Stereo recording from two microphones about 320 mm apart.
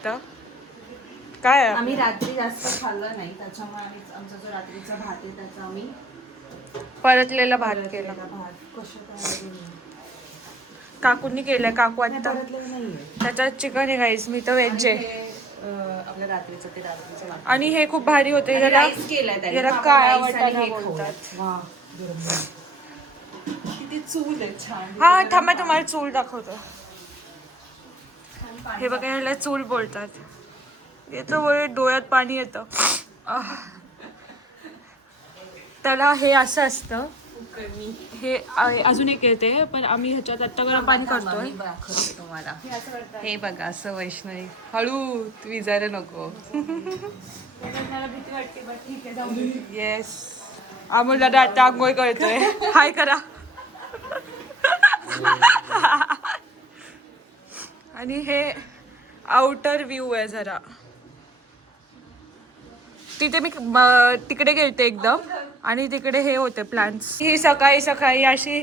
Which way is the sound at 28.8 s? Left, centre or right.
Centre.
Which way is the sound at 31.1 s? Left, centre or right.
Centre.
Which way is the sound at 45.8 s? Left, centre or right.
Centre.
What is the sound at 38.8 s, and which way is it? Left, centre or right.
A woman's voice, centre.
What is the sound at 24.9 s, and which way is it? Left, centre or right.
A woman's voice, centre.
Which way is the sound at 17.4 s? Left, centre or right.
Centre.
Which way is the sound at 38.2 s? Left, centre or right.
Centre.